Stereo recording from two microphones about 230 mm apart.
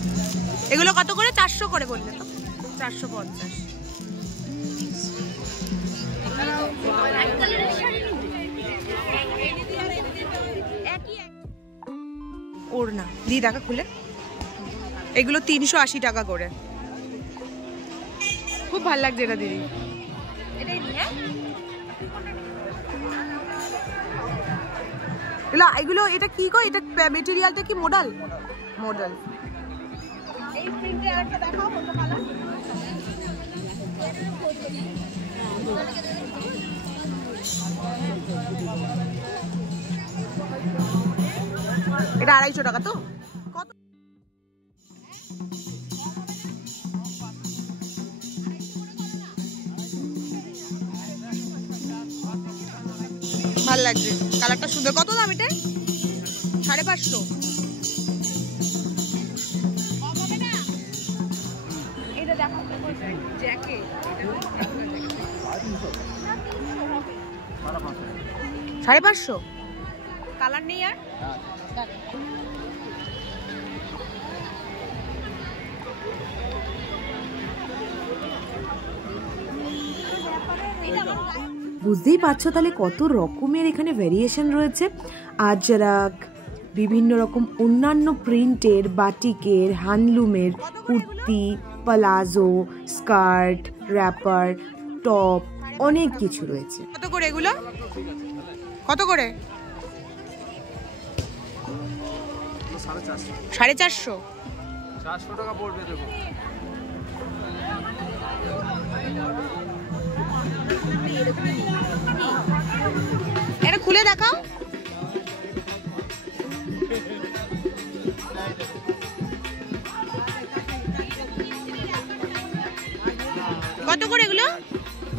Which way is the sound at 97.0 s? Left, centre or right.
Centre.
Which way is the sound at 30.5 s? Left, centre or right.
Right.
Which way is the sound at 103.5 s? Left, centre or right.
Centre.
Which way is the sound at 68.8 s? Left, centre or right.
Centre.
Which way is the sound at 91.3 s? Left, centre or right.
Centre.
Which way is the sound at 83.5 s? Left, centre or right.
Centre.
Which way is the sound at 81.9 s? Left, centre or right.
Centre.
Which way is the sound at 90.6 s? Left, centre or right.
Centre.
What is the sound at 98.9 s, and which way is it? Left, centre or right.
A woman's voice, centre.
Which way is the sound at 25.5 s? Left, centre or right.
Centre.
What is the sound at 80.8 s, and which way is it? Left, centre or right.
Music, left.